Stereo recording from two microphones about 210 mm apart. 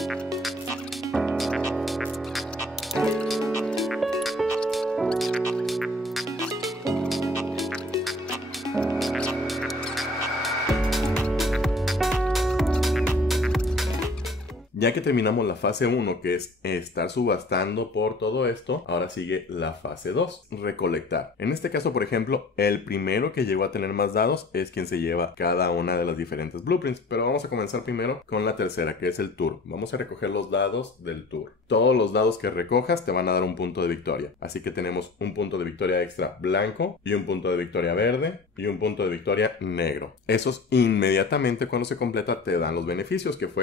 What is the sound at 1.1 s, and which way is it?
Music, centre (ahead or behind).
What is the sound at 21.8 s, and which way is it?
Speech, 50° left (ahead or behind).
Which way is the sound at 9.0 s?
Centre (ahead or behind).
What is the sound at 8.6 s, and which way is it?
Music, 15° right (ahead or behind).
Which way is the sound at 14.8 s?
50° left (ahead or behind).